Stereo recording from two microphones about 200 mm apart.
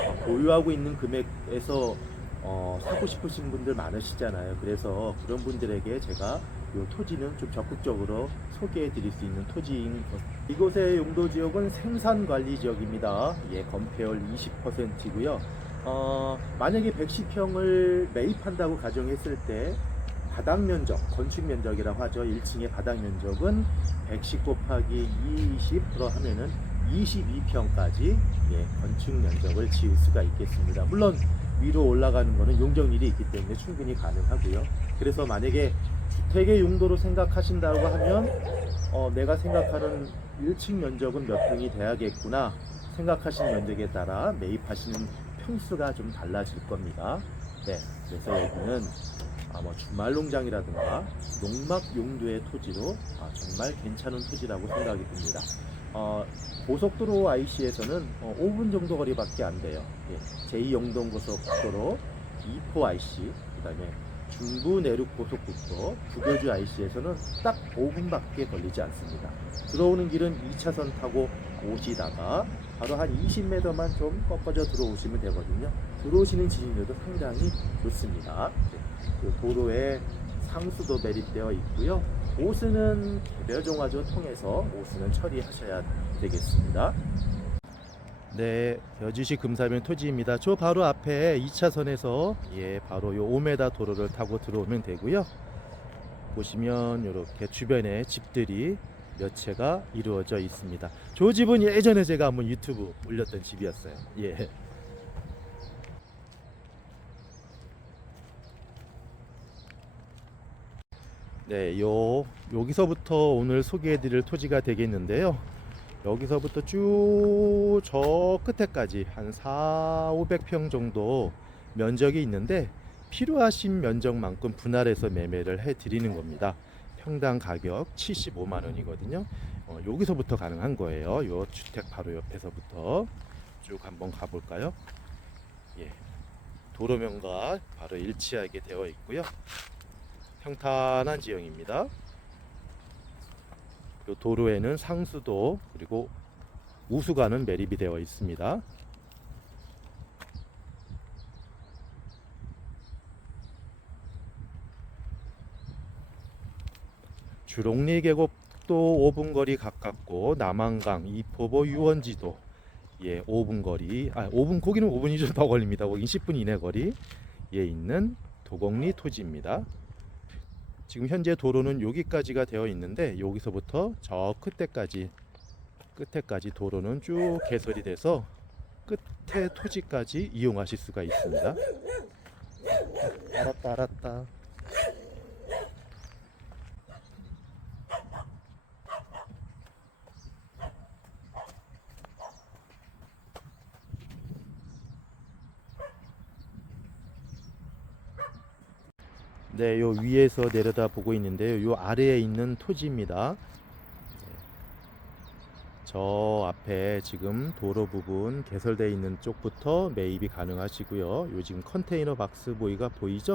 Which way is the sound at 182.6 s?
55° right (ahead or behind).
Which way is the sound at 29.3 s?
5° right (ahead or behind).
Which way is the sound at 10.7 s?
10° left (ahead or behind).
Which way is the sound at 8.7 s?
5° left (ahead or behind).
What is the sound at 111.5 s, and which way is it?
Speech, 5° right (ahead or behind).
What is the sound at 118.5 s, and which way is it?
Speech, 5° right (ahead or behind).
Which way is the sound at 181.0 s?
60° right (ahead or behind).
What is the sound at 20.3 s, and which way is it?
Speech, 10° left (ahead or behind).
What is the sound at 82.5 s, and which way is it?
Speech, 10° left (ahead or behind).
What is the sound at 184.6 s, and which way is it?
Dog, 55° right (ahead or behind).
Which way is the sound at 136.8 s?
5° right (ahead or behind).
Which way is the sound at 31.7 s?
10° left (ahead or behind).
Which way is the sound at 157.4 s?
5° right (ahead or behind).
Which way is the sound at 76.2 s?
10° left (ahead or behind).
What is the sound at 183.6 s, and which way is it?
Speech, 10° right (ahead or behind).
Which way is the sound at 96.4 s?
10° right (ahead or behind).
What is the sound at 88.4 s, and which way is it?
Speech, 5° right (ahead or behind).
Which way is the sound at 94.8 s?
10° right (ahead or behind).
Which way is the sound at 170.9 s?
5° right (ahead or behind).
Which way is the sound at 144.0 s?
5° right (ahead or behind).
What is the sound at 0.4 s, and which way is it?
Speech, 5° left (ahead or behind).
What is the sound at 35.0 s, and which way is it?
A man's voice, 10° left (ahead or behind).